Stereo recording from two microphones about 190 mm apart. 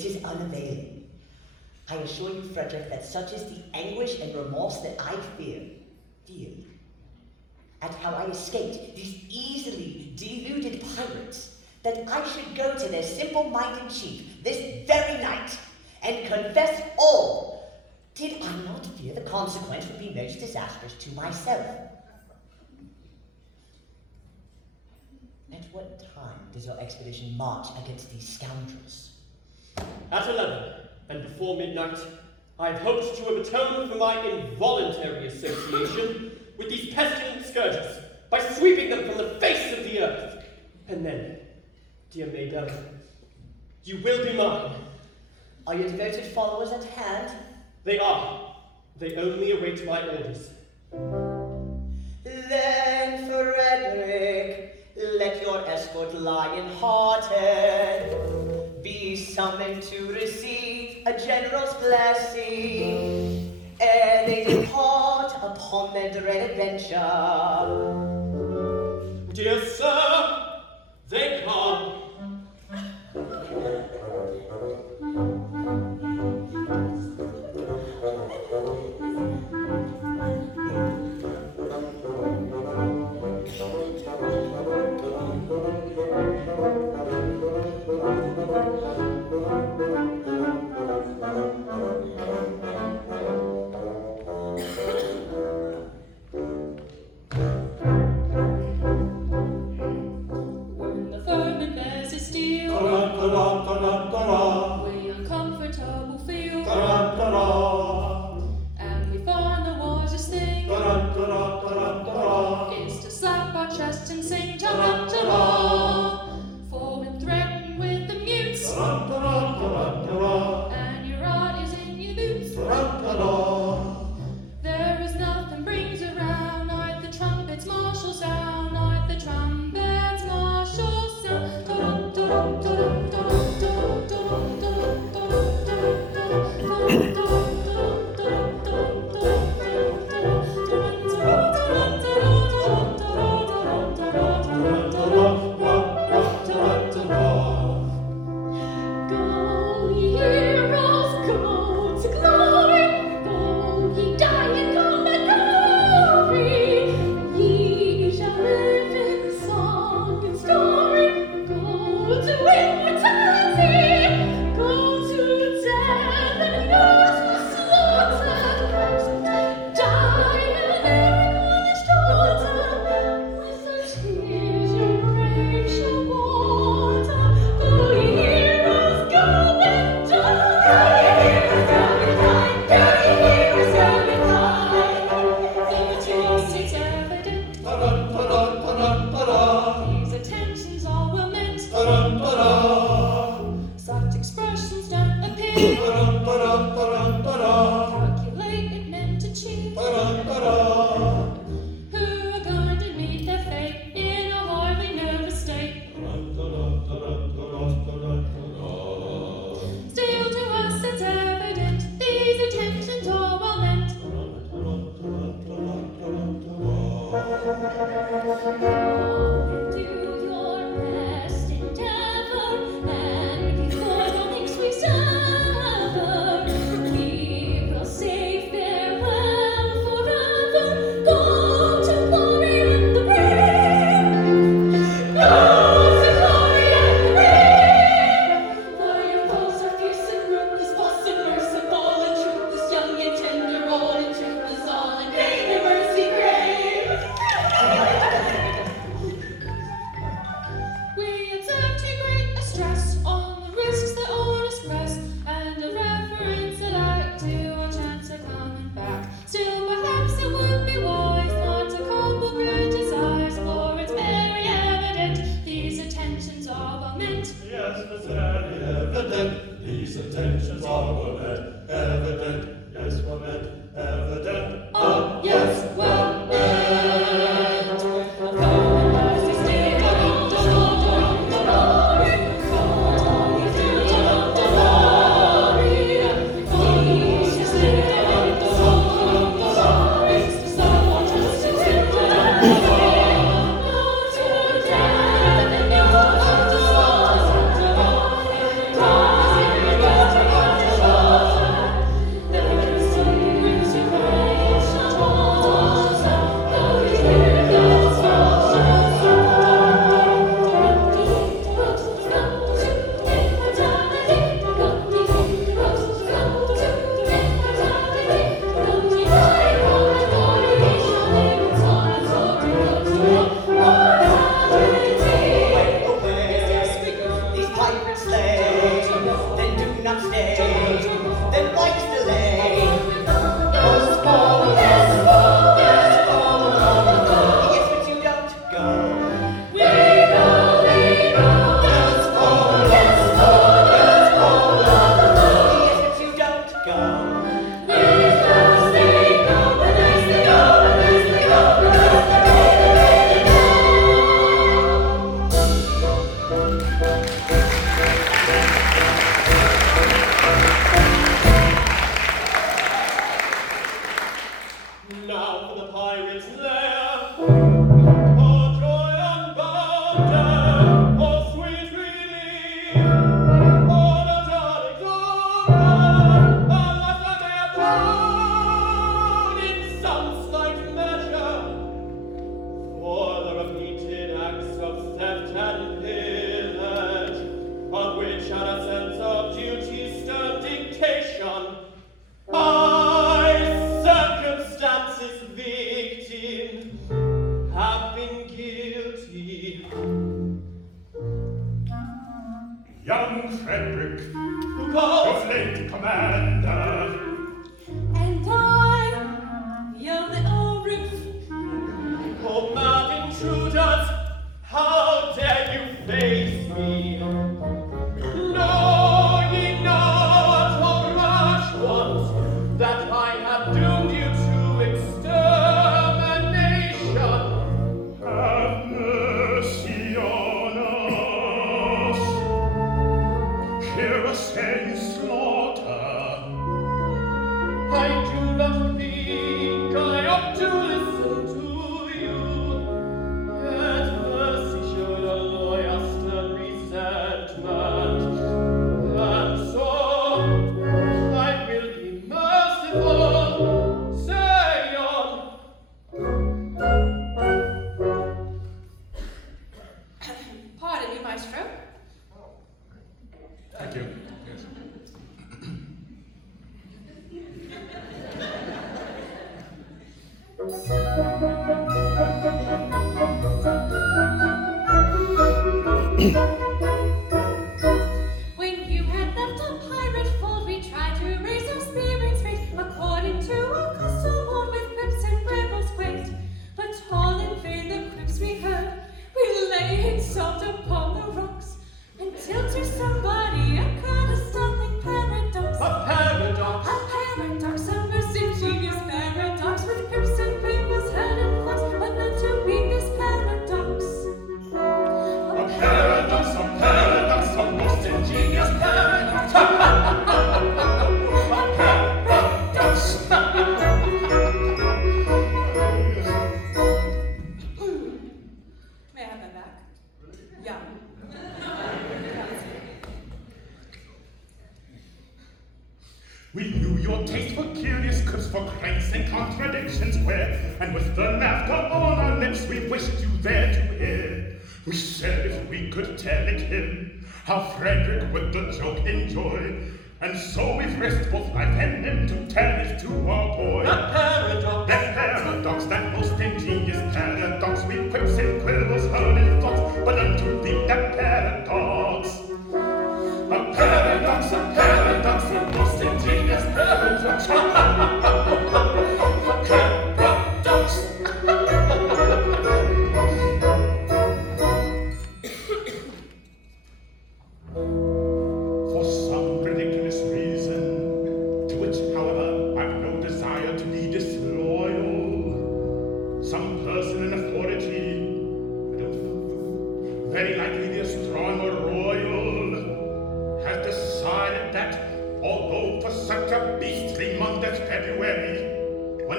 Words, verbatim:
It is unavailing. I assure you, Frederick, that such is the anguish and remorse that I fear dearly at how I escaped these easily deluded pirates, that I should go to their simple-minded chief this very night and confess all, did I not fear the consequence would be most disastrous to myself. At what time does your expedition march against these scoundrels? At eleven, and before midnight, I have hoped to have atoned for my involuntary association with these pestilent scourges by sweeping them from the face of the earth. And then, dear Maybelle, you will be mine. Are your devoted followers at hand? They are. They only await my orders. Then, Frederick, let your escort lion-hearted be summoned to receive a general's blessing ere they depart upon their dread adventure. Dear sir, they come. And so we've risked both life and limb to tell it to our boy. A paradox, a paradox, that most ingenious paradox. We quips and quibbles, hurling thoughts, but unto thee that paradox. A paradox, a paradox, the most ingenious paradox. A paradox. Although for such a beastly month as February,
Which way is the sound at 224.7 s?
35° right (ahead or behind).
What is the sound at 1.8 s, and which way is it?
Speech, 40° right (ahead or behind).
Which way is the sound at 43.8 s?
40° right (ahead or behind).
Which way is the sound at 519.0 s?
55° right (ahead or behind).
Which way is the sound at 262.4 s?
35° right (ahead or behind).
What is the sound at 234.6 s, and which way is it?
Music, 35° right (ahead or behind).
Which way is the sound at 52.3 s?
40° right (ahead or behind).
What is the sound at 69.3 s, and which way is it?
A man's voice, 35° right (ahead or behind).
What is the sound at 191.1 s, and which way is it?
Music, 35° right (ahead or behind).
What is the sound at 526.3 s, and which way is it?
Speech, 55° right (ahead or behind).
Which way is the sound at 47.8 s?
40° right (ahead or behind).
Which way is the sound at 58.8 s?
35° right (ahead or behind).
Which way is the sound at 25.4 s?
35° right (ahead or behind).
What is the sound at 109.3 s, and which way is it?
Music, 45° right (ahead or behind).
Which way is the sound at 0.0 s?
40° right (ahead or behind).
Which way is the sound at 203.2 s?
35° right (ahead or behind).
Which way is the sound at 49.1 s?
35° right (ahead or behind).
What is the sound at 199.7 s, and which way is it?
Music, 35° right (ahead or behind).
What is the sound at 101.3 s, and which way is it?
Music, 35° right (ahead or behind).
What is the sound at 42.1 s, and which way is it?
A man's voice, 40° right (ahead or behind).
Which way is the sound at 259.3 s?
35° right (ahead or behind).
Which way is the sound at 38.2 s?
40° right (ahead or behind).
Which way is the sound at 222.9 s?
35° right (ahead or behind).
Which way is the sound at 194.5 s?
35° right (ahead or behind).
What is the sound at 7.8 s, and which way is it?
Speech, 40° right (ahead or behind).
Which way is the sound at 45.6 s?
40° right (ahead or behind).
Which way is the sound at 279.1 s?
35° right (ahead or behind).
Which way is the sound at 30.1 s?
40° right (ahead or behind).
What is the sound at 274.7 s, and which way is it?
Music, 35° right (ahead or behind).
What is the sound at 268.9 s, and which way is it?
Chant, 35° right (ahead or behind).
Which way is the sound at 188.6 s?
35° right (ahead or behind).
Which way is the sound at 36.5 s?
40° right (ahead or behind).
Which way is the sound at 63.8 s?
40° right (ahead or behind).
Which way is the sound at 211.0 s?
40° right (ahead or behind).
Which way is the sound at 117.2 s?
45° right (ahead or behind).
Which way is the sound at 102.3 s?
30° right (ahead or behind).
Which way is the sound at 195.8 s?
35° right (ahead or behind).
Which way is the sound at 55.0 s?
40° right (ahead or behind).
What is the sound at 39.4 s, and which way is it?
A man's voice, 40° right (ahead or behind).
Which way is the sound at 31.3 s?
40° right (ahead or behind).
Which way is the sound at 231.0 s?
35° right (ahead or behind).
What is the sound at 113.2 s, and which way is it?
Music, 45° right (ahead or behind).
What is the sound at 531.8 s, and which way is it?
A man's voice, 55° right (ahead or behind).